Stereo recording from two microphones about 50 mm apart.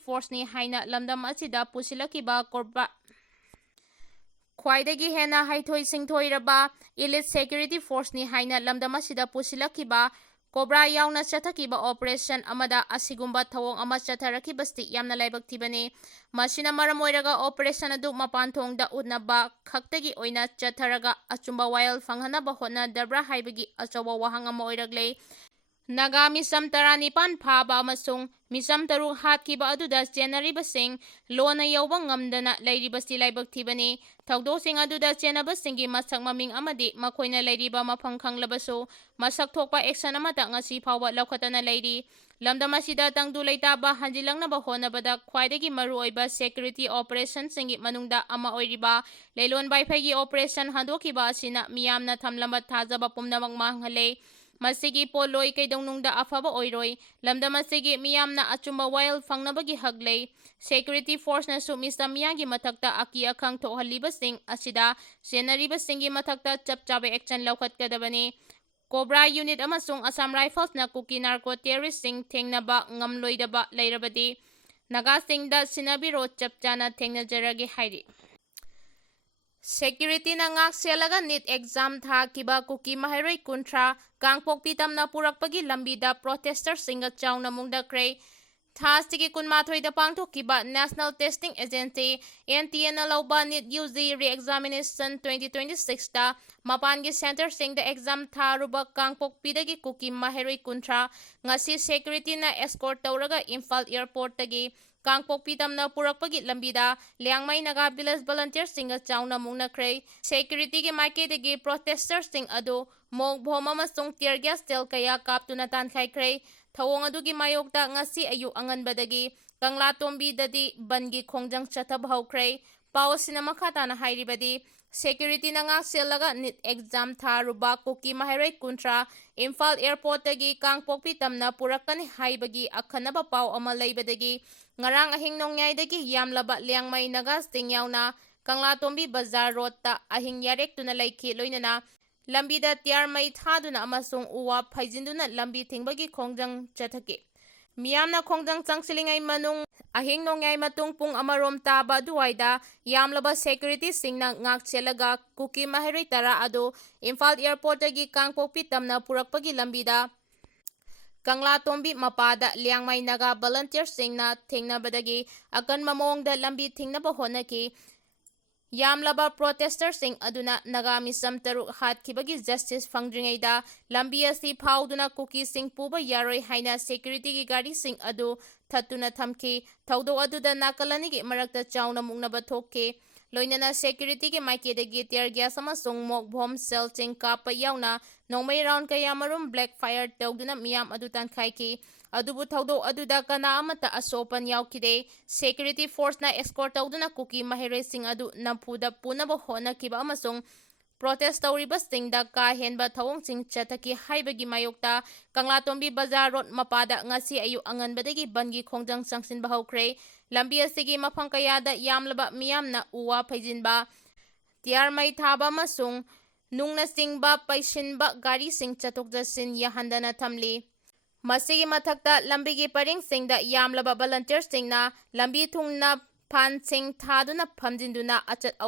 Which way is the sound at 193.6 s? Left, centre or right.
Right.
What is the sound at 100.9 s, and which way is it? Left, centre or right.
A woman's voice, right.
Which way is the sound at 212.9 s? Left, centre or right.
Right.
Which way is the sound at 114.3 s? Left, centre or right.
Right.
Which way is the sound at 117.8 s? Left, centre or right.
Right.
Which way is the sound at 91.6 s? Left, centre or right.
Centre.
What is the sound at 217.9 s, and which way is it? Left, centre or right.
A woman's voice, right.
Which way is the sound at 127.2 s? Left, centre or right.
Right.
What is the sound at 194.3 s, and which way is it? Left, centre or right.
A woman's voice, right.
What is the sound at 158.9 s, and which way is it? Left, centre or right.
Speech, right.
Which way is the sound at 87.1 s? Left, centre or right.
Centre.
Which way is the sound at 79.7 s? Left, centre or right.
Right.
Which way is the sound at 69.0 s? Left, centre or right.
Right.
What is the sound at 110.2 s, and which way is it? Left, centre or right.
Speech, right.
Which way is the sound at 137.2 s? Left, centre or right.
Right.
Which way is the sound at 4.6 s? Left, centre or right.
Right.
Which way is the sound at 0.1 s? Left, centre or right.
Right.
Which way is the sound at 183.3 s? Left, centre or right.
Right.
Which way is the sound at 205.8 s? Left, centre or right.
Right.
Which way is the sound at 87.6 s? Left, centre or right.
Right.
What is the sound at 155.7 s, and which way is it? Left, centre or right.
A woman's voice, right.